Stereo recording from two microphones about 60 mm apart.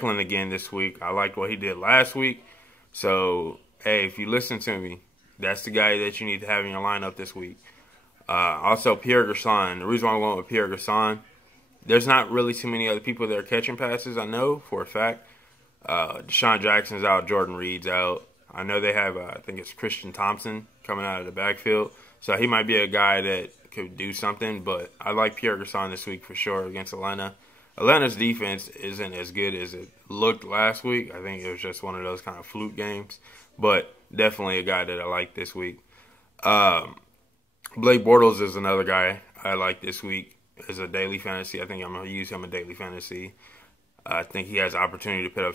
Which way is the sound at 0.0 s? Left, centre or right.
Left.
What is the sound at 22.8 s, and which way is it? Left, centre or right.
Speech, left.